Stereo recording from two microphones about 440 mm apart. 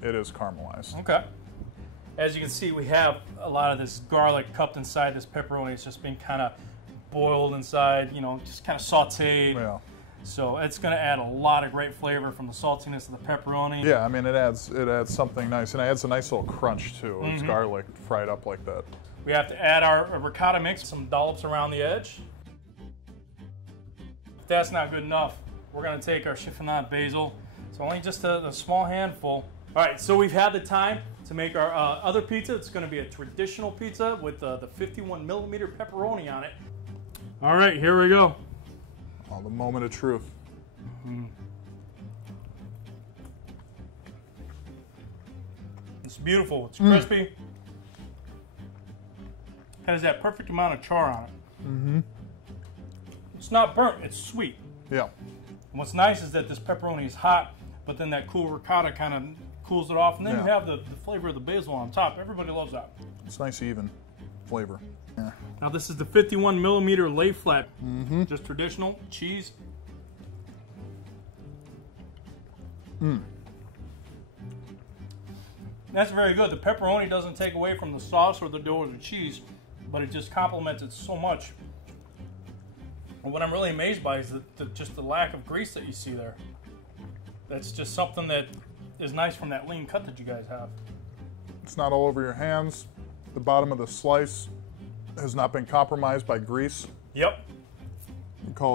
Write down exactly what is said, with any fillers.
It is caramelized. Okay. As you can see, we have a lot of this garlic cupped inside this pepperoni. It's just been kind of boiled inside, you know, just kind of sauteed. Yeah. So it's going to add a lot of great flavor from the saltiness of the pepperoni. Yeah, I mean, it adds it adds something nice, and it adds a nice little crunch too. Mm-hmm. It's garlic fried up like that. We have to add our ricotta mix, some dollops around the edge. If that's not good enough, we're going to take our chiffonade basil. So only just a, a small handful. All right, so we've had the time to make our uh, other pizza. It's going to be a traditional pizza with uh, the fifty-one millimeter pepperoni on it. All right, here we go. Oh, the moment of truth. Mm-hmm. It's beautiful. It's crispy. Mm. Has that perfect amount of char on it. Mm-hmm. It's not burnt. It's sweet. Yeah. And what's nice is that this pepperoni is hot, but then that cool ricotta kind of cools it off, and then yeah. you have the, the flavor of the basil on top. Everybody loves that. It's nice, even flavor. Yeah. Now this is the fifty-one millimeter lay flat, mm-hmm. just traditional cheese. Mm. That's very good. The pepperoni doesn't take away from the sauce or the dough or the cheese, but it just complements it so much. And what I'm really amazed by is the, the, just the lack of grease that you see there. That's just something that is nice from that lean cut that you guys have. It's not all over your hands. The bottom of the slice has not been compromised by grease. Yep. You call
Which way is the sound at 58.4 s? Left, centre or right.
Right.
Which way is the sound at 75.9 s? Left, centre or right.
Right.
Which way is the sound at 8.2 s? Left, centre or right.
Right.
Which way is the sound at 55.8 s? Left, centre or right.
Right.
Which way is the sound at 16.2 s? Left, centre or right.
Left.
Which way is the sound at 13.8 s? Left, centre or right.
Left.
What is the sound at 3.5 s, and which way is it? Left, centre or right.
Speech, right.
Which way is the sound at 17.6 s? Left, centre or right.
Left.